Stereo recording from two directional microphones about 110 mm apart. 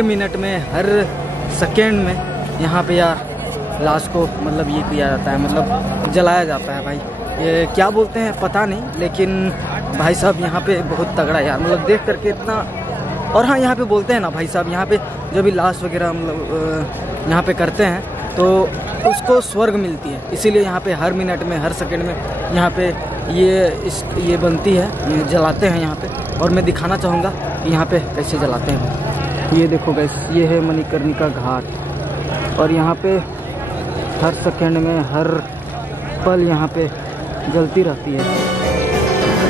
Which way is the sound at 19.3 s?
Centre (ahead or behind).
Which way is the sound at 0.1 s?
10° right (ahead or behind).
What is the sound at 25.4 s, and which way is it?
A man's voice, 5° right (ahead or behind).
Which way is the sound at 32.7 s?
20° right (ahead or behind).